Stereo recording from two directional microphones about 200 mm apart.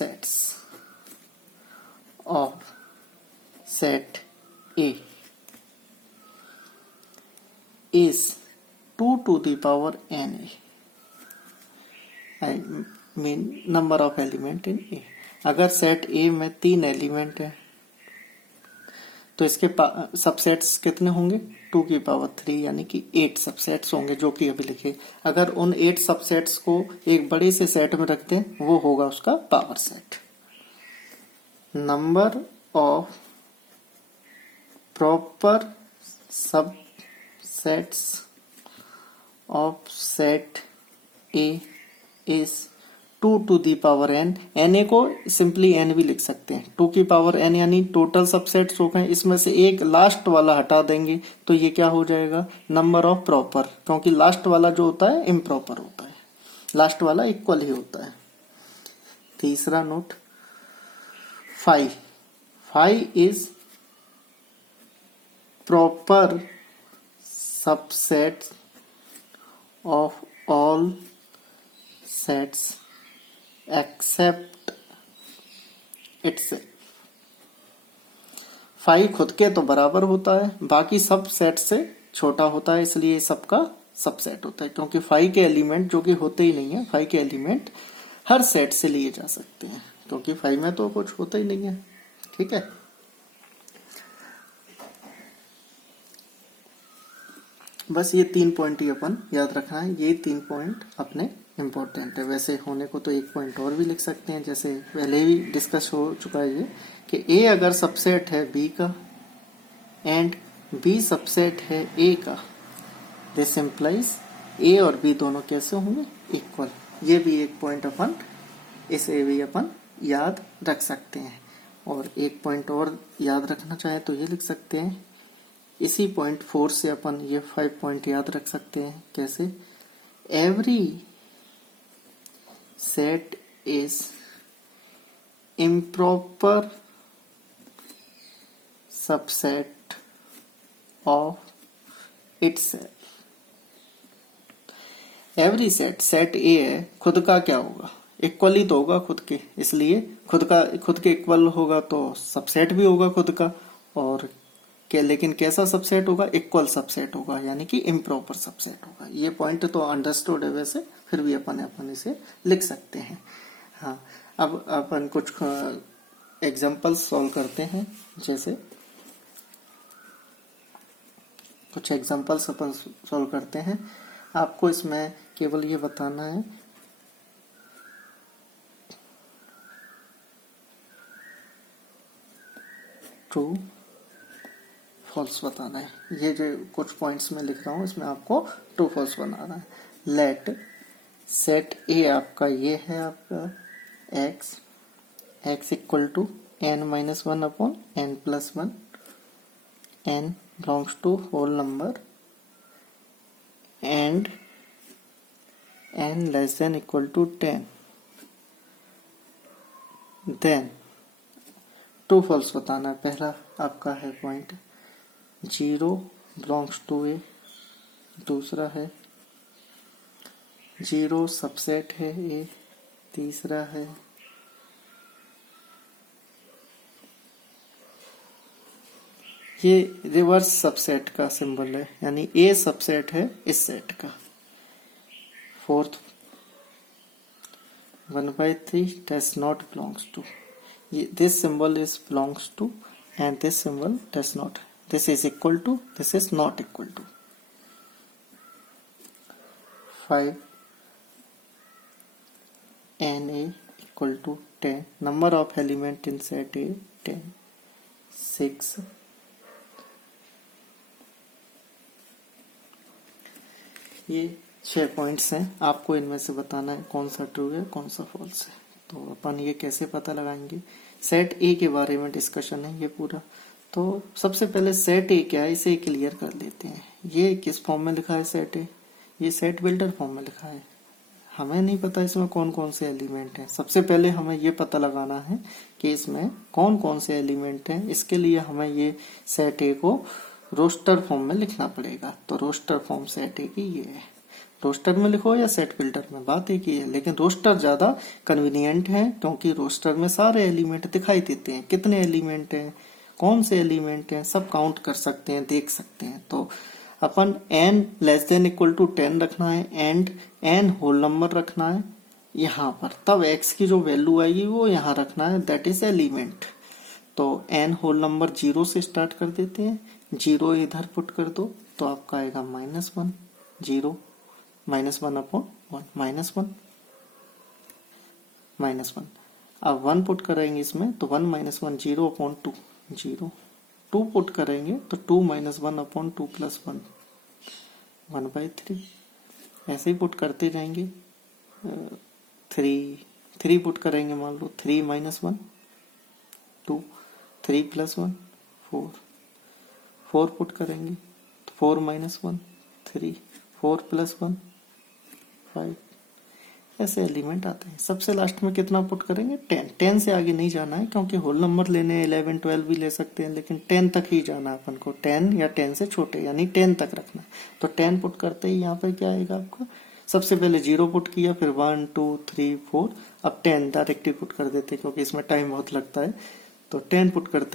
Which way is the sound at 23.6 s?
30° left (ahead or behind).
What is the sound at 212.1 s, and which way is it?
Speech, 25° left (ahead or behind).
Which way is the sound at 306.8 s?
30° left (ahead or behind).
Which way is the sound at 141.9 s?
25° left (ahead or behind).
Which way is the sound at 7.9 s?
25° left (ahead or behind).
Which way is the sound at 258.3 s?
20° left (ahead or behind).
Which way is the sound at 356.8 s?
35° left (ahead or behind).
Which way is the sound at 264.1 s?
25° left (ahead or behind).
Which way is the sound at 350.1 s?
30° left (ahead or behind).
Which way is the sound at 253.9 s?
30° left (ahead or behind).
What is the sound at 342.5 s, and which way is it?
Speech, 30° left (ahead or behind).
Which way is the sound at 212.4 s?
25° left (ahead or behind).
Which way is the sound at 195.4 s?
25° left (ahead or behind).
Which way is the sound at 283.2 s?
30° left (ahead or behind).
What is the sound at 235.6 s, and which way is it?
Speech, 30° left (ahead or behind).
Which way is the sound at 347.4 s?
30° left (ahead or behind).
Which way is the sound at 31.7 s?
20° left (ahead or behind).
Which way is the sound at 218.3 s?
25° left (ahead or behind).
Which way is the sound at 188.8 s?
25° left (ahead or behind).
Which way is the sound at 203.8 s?
30° left (ahead or behind).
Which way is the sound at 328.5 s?
30° left (ahead or behind).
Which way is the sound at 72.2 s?
25° left (ahead or behind).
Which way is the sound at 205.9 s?
25° left (ahead or behind).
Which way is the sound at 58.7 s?
20° left (ahead or behind).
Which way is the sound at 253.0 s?
30° left (ahead or behind).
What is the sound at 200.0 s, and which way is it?
Speech, 30° left (ahead or behind).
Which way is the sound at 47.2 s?
30° left (ahead or behind).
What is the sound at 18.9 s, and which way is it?
Speech, 25° left (ahead or behind).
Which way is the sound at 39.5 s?
20° left (ahead or behind).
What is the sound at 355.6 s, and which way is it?
Speech, 30° left (ahead or behind).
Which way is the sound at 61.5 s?
20° left (ahead or behind).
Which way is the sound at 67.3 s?
20° left (ahead or behind).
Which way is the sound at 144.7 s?
25° left (ahead or behind).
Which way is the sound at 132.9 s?
25° left (ahead or behind).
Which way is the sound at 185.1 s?
25° left (ahead or behind).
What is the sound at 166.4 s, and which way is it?
Speech, 35° left (ahead or behind).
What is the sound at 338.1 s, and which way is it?
Speech, 30° left (ahead or behind).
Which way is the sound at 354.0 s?
30° left (ahead or behind).